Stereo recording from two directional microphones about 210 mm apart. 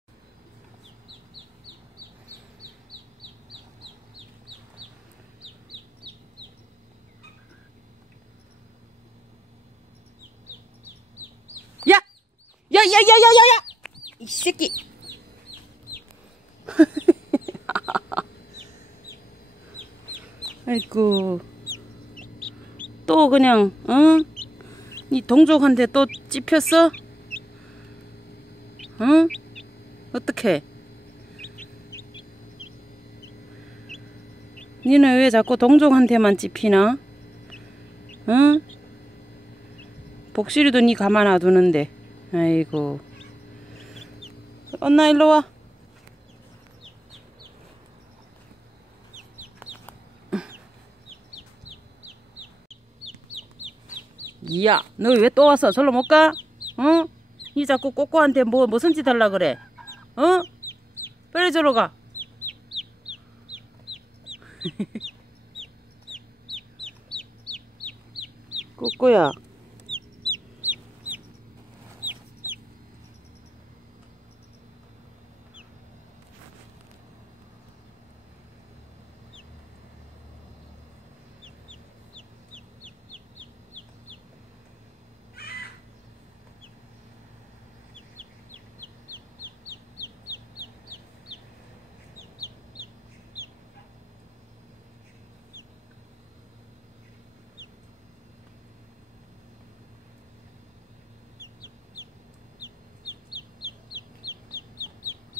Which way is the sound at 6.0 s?
50° right (ahead or behind).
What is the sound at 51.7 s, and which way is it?
Chicken, 65° right (ahead or behind).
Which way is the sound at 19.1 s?
45° left (ahead or behind).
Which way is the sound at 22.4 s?
5° left (ahead or behind).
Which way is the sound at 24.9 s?
5° left (ahead or behind).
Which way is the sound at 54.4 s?
20° right (ahead or behind).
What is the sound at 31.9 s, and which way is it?
Chicken, 15° left (ahead or behind).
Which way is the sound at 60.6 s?
10° left (ahead or behind).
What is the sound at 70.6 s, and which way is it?
Chicken, 10° right (ahead or behind).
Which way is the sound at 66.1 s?
5° left (ahead or behind).